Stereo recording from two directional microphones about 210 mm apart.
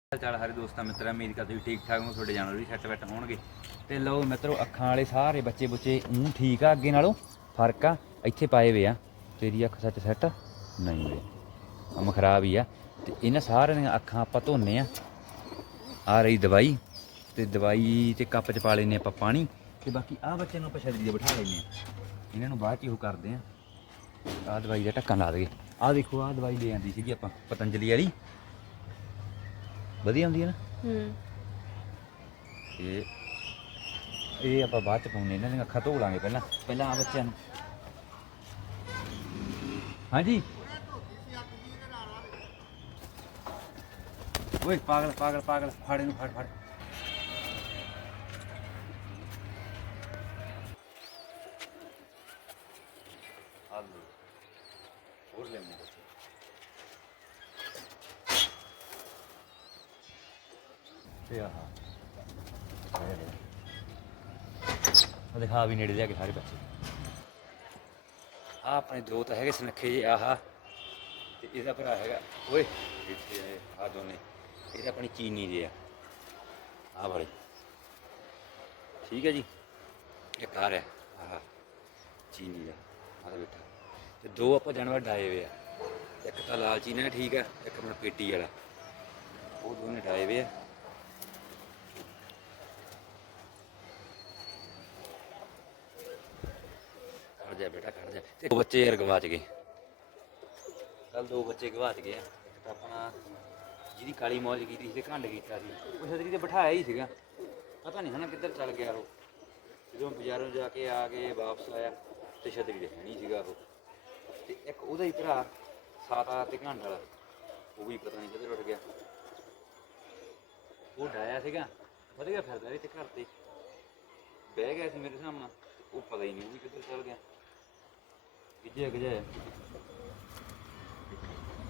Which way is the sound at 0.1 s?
Centre (ahead or behind).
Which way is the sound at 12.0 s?
45° left (ahead or behind).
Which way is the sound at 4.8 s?
40° left (ahead or behind).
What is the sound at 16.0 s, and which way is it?
Speech, 50° left (ahead or behind).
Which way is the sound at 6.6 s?
40° left (ahead or behind).